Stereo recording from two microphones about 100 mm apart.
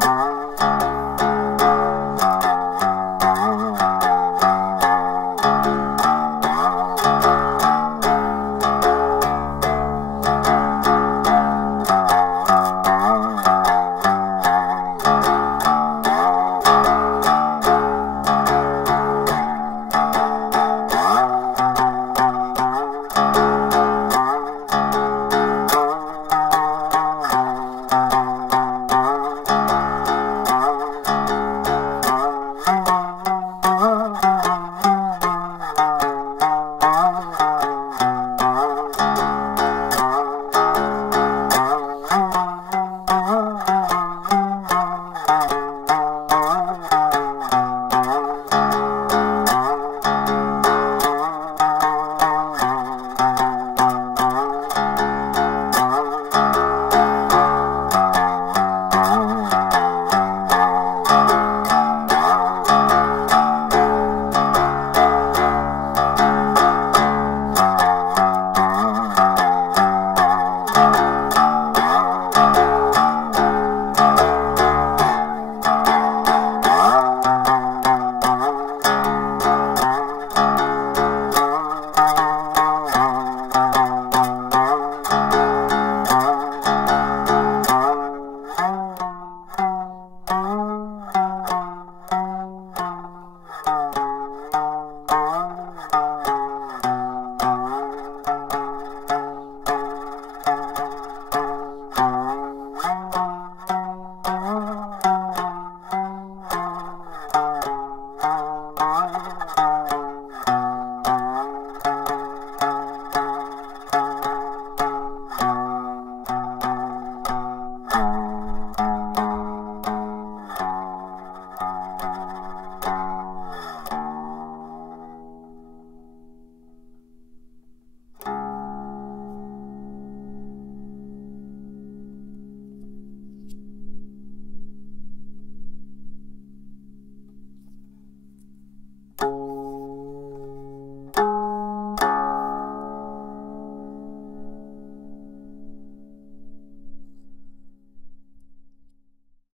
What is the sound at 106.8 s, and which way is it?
Music, 25° left (ahead or behind).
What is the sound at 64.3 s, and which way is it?
Music, 30° left (ahead or behind).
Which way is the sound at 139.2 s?
35° left (ahead or behind).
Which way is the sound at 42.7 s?
30° left (ahead or behind).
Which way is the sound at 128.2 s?
30° left (ahead or behind).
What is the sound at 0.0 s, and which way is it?
Music, 30° left (ahead or behind).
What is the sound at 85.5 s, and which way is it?
Music, 30° left (ahead or behind).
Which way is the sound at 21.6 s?
30° left (ahead or behind).